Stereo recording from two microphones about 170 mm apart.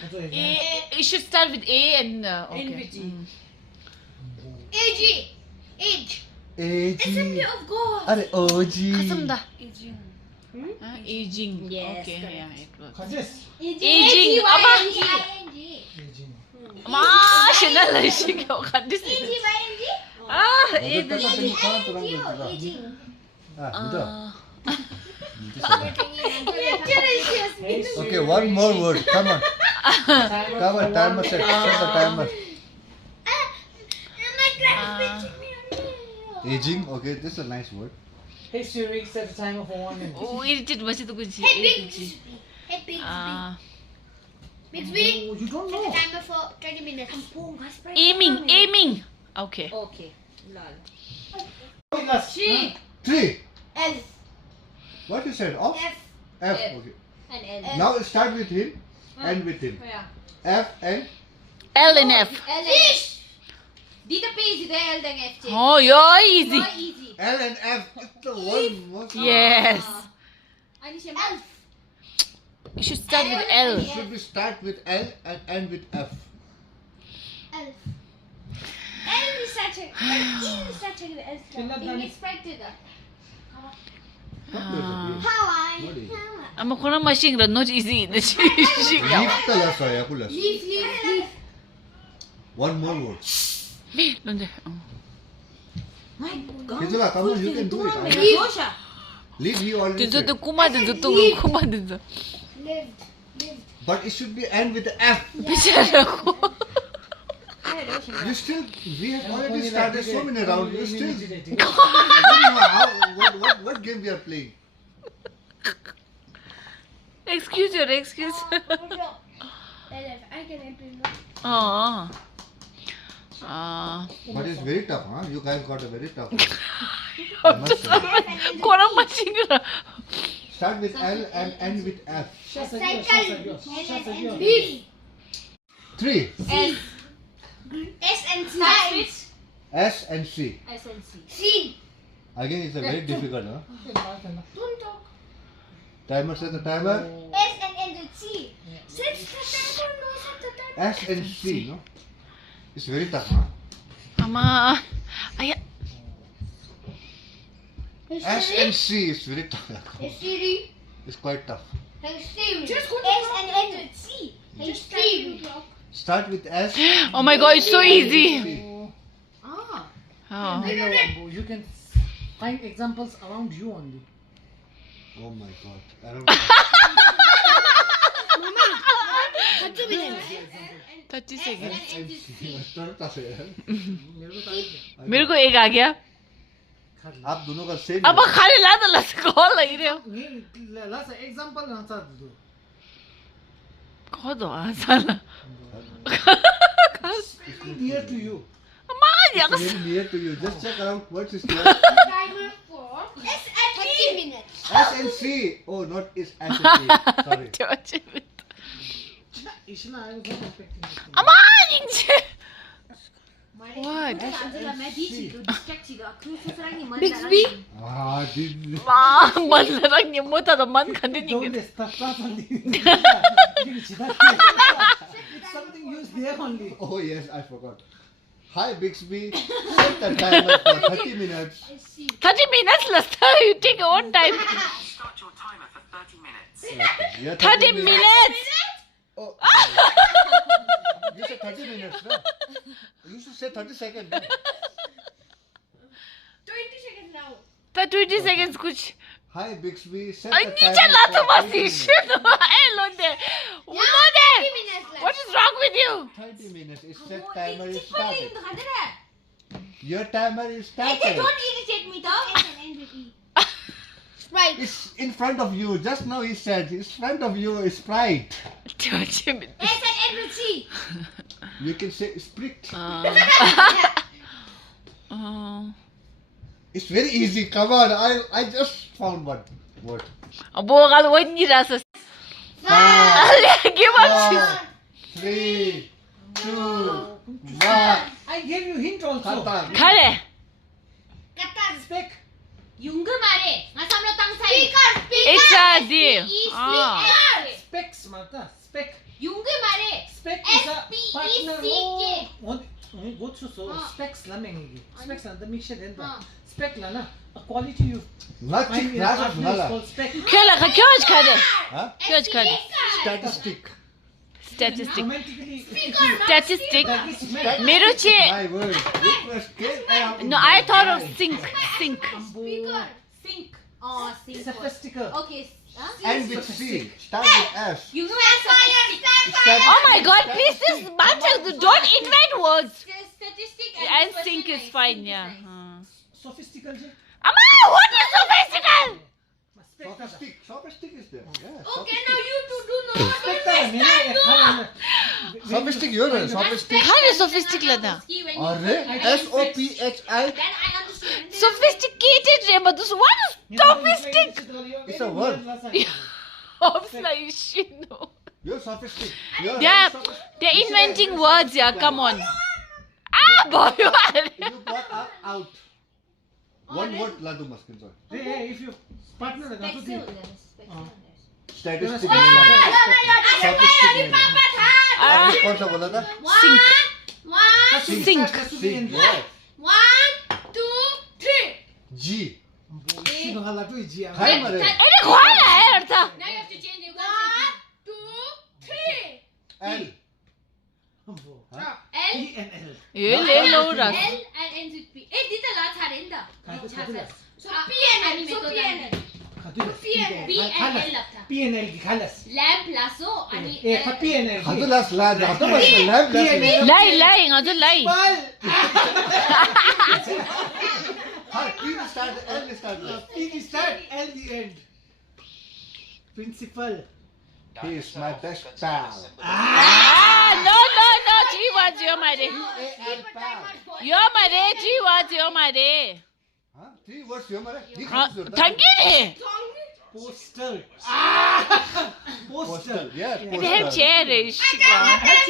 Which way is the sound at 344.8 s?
10° left (ahead or behind).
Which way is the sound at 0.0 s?
15° left (ahead or behind).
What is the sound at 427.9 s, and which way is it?
Speech, 25° left (ahead or behind).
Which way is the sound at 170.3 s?
5° right (ahead or behind).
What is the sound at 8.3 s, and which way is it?
A woman's voice, 15° left (ahead or behind).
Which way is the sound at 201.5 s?
15° right (ahead or behind).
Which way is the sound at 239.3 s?
20° left (ahead or behind).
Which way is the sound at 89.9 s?
65° left (ahead or behind).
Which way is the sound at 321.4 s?
Centre (ahead or behind).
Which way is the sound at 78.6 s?
20° right (ahead or behind).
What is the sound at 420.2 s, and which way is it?
Speech, 20° left (ahead or behind).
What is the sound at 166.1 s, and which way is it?
Speech, centre (ahead or behind).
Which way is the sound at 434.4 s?
55° right (ahead or behind).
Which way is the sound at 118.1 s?
15° right (ahead or behind).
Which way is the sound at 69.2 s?
20° right (ahead or behind).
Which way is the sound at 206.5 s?
30° right (ahead or behind).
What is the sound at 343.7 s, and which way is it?
Children playing, 75° right (ahead or behind).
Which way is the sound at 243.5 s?
Centre (ahead or behind).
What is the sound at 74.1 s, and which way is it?
Speech, 65° left (ahead or behind).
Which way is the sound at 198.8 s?
10° right (ahead or behind).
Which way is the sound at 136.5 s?
5° right (ahead or behind).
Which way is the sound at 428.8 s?
20° left (ahead or behind).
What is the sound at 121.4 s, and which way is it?
Speech, 15° right (ahead or behind).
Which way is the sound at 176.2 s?
5° right (ahead or behind).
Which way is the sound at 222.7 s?
5° right (ahead or behind).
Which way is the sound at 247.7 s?
10° right (ahead or behind).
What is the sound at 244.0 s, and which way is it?
Speech, 20° left (ahead or behind).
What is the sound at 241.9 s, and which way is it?
Speech, 20° left (ahead or behind).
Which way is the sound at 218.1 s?
10° right (ahead or behind).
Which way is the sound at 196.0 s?
5° right (ahead or behind).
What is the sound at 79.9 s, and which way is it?
A woman's voice, 25° right (ahead or behind).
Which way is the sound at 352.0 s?
20° left (ahead or behind).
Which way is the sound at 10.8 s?
20° left (ahead or behind).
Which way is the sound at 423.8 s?
20° left (ahead or behind).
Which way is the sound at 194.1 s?
5° right (ahead or behind).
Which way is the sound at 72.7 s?
30° right (ahead or behind).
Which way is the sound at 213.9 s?
20° right (ahead or behind).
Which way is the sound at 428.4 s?
10° left (ahead or behind).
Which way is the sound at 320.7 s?
10° right (ahead or behind).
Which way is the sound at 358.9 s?
Centre (ahead or behind).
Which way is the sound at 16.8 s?
5° left (ahead or behind).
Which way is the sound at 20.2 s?
5° left (ahead or behind).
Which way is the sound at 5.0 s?
65° right (ahead or behind).